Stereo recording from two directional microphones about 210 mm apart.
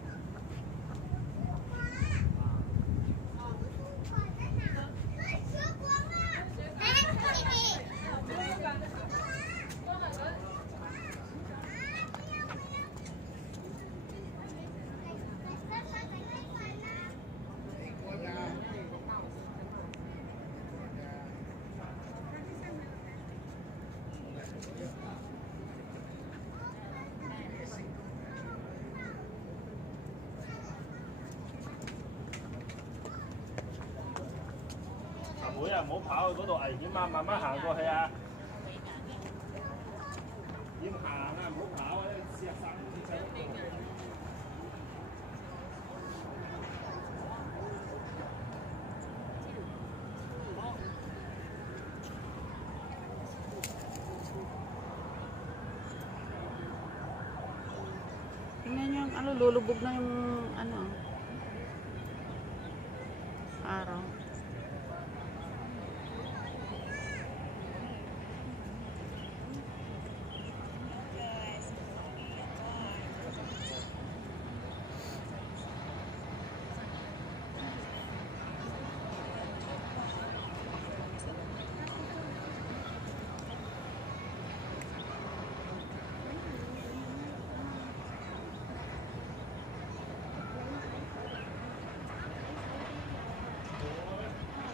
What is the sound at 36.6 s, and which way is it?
Speech, 15° left (ahead or behind).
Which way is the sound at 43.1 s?
50° right (ahead or behind).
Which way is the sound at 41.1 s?
50° right (ahead or behind).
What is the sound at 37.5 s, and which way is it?
Speech, centre (ahead or behind).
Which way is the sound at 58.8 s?
5° right (ahead or behind).